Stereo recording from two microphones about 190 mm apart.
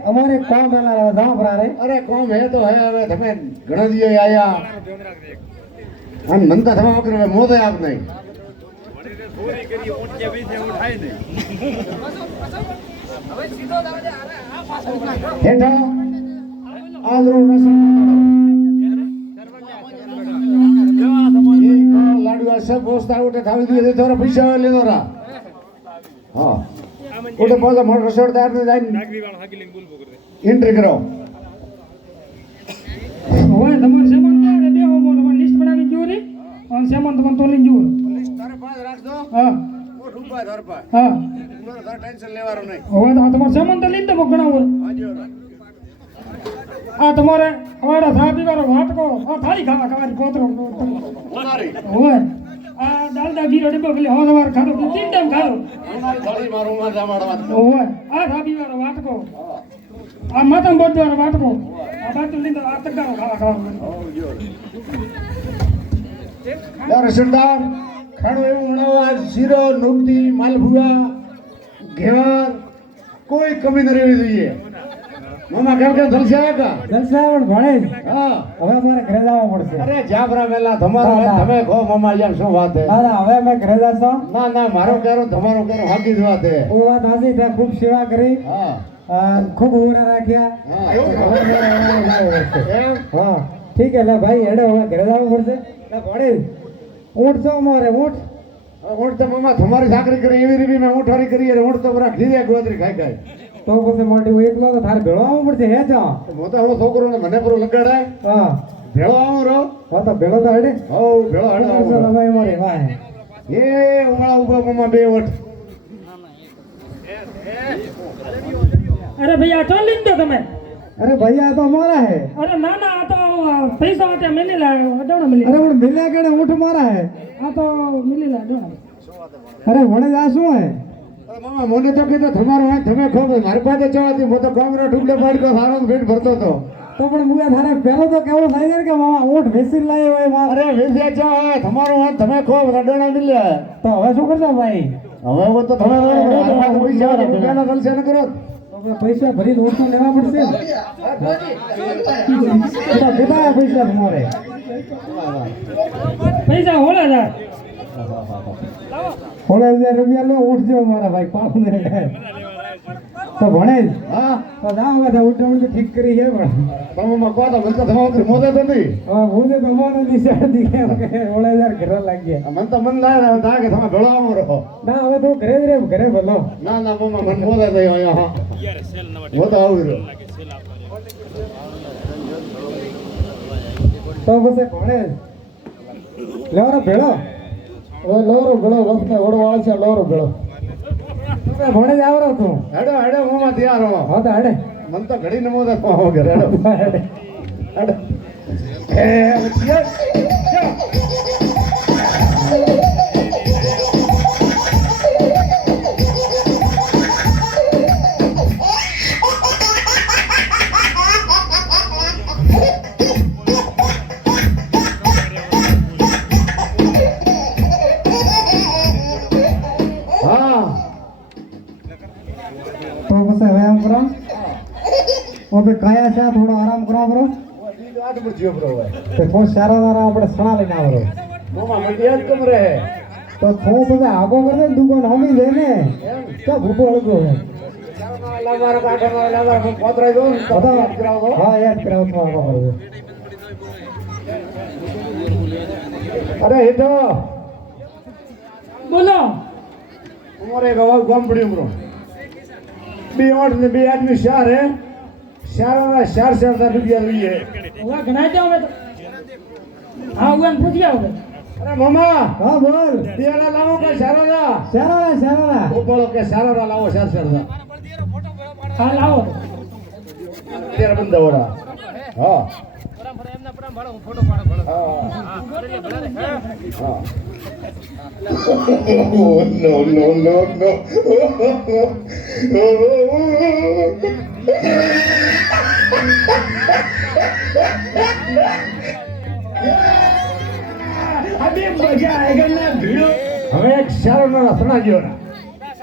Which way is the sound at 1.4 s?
50° left (ahead or behind).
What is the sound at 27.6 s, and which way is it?
A woman's voice, 45° left (ahead or behind).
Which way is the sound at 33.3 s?
50° left (ahead or behind).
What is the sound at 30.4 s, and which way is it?
A woman's voice, 50° left (ahead or behind).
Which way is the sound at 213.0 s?
40° left (ahead or behind).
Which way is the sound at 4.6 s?
50° right (ahead or behind).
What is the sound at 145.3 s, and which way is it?
A man's voice, 40° left (ahead or behind).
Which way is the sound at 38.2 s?
10° right (ahead or behind).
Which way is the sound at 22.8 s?
40° left (ahead or behind).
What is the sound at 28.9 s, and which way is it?
A man's voice, 50° right (ahead or behind).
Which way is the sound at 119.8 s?
55° right (ahead or behind).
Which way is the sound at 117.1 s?
65° right (ahead or behind).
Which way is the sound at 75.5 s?
55° left (ahead or behind).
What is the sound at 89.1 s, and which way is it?
A man's voice, 50° left (ahead or behind).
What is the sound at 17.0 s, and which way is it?
A man's voice, 40° left (ahead or behind).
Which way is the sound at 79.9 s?
40° left (ahead or behind).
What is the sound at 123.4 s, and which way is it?
A woman's voice, 45° left (ahead or behind).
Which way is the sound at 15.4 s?
50° left (ahead or behind).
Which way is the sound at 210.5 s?
45° left (ahead or behind).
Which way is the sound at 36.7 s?
40° left (ahead or behind).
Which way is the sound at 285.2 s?
50° left (ahead or behind).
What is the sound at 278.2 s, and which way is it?
Speech, 50° left (ahead or behind).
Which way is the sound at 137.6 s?
50° left (ahead or behind).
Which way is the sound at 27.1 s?
50° right (ahead or behind).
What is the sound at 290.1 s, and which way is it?
Music, 60° right (ahead or behind).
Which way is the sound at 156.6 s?
30° left (ahead or behind).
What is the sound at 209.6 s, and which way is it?
Baby laughter, 50° left (ahead or behind).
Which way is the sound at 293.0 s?
40° right (ahead or behind).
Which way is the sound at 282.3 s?
50° left (ahead or behind).